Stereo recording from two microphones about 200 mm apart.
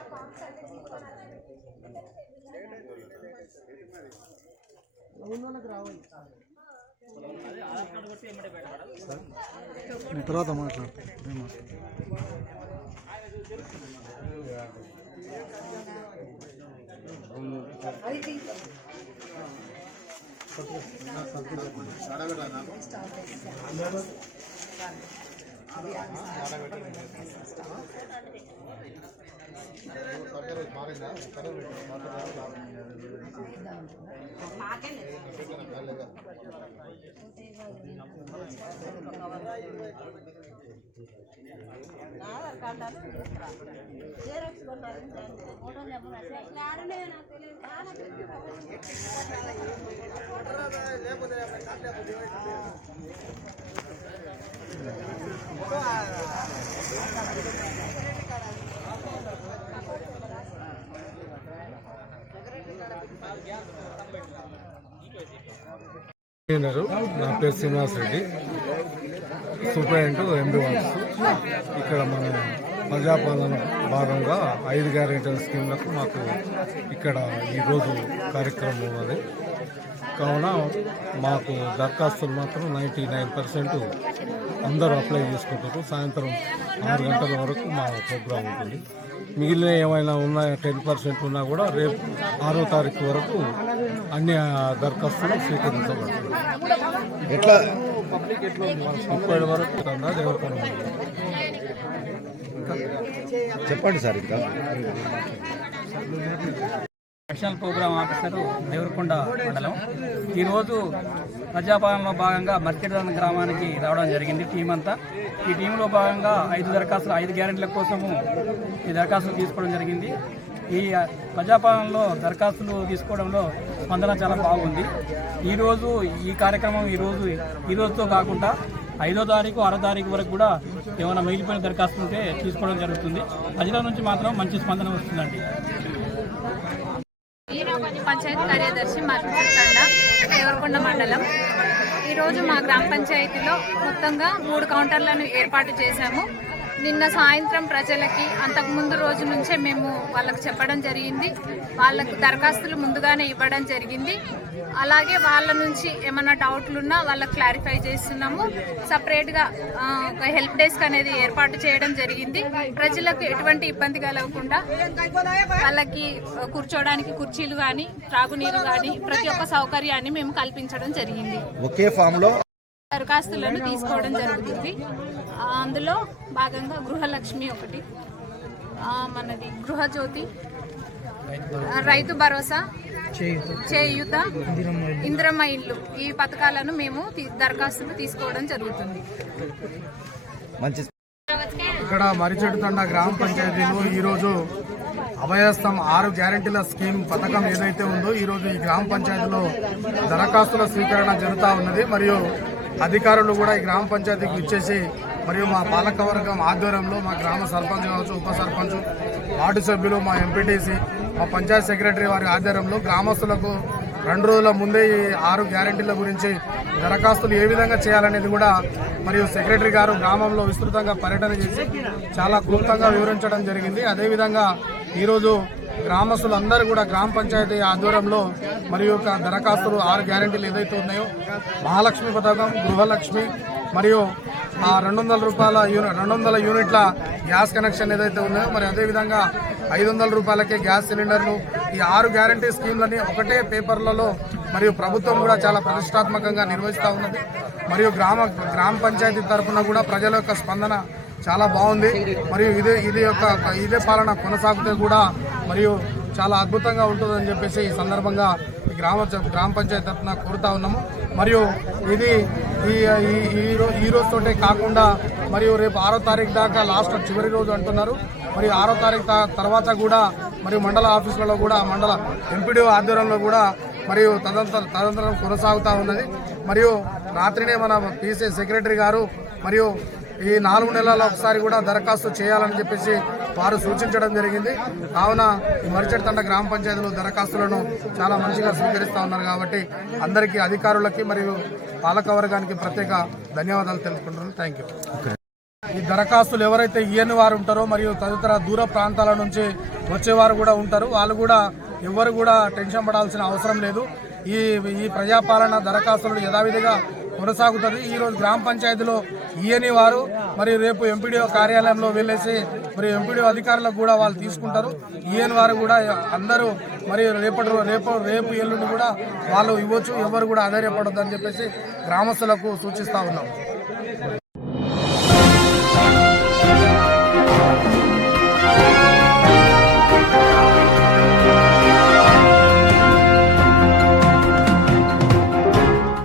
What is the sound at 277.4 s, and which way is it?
A man's voice, 5° right (ahead or behind).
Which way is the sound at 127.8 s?
15° left (ahead or behind).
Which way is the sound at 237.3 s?
Centre (ahead or behind).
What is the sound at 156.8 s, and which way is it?
A woman's voice, 5° right (ahead or behind).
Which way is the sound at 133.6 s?
5° right (ahead or behind).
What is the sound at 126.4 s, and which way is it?
A man's voice, 10° right (ahead or behind).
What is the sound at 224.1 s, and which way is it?
A man's voice, 10° right (ahead or behind).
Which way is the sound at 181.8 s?
15° right (ahead or behind).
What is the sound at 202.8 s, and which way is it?
A man's voice, centre (ahead or behind).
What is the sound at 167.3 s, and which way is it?
A woman's voice, 5° right (ahead or behind).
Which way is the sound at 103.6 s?
60° right (ahead or behind).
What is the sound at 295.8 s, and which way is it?
A man's voice, 10° right (ahead or behind).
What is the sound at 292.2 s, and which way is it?
A man's voice, 5° right (ahead or behind).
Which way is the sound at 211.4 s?
5° right (ahead or behind).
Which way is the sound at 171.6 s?
55° right (ahead or behind).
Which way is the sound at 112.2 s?
5° right (ahead or behind).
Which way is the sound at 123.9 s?
10° right (ahead or behind).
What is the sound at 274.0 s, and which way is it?
A man's voice, centre (ahead or behind).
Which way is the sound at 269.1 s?
10° right (ahead or behind).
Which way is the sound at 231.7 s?
5° right (ahead or behind).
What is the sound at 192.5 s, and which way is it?
A woman's voice, 15° right (ahead or behind).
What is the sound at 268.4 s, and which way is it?
A man's voice, 10° right (ahead or behind).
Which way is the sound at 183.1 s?
55° left (ahead or behind).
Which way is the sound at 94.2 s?
5° right (ahead or behind).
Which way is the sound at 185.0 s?
15° right (ahead or behind).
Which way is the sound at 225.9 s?
5° right (ahead or behind).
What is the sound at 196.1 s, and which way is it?
A woman's voice, 15° right (ahead or behind).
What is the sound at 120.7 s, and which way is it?
A man's voice, 10° right (ahead or behind).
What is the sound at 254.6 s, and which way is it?
A man's voice, 5° right (ahead or behind).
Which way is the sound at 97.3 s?
45° right (ahead or behind).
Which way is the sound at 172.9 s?
10° right (ahead or behind).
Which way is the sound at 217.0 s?
15° right (ahead or behind).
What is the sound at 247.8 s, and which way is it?
A man's voice, 10° right (ahead or behind).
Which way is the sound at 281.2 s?
Centre (ahead or behind).